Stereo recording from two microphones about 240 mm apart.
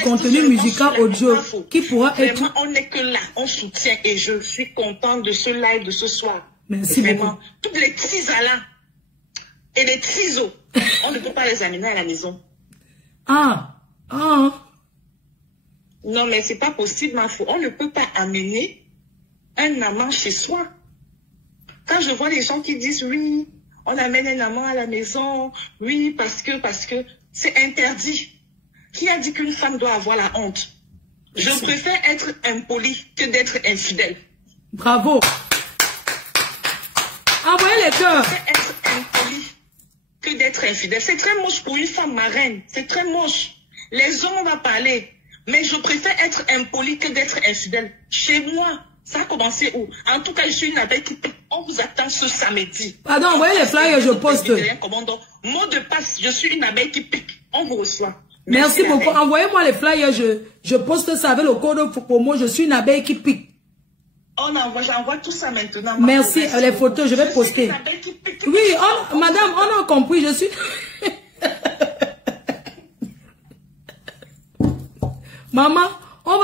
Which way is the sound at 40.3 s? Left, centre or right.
Left.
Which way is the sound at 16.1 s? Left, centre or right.
Left.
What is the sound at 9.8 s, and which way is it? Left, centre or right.
Speech, left.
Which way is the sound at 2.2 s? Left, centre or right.
Left.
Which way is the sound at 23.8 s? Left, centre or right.
Left.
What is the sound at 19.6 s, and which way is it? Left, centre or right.
A woman's voice, left.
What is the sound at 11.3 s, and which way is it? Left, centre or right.
Speech, left.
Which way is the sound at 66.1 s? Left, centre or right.
Centre.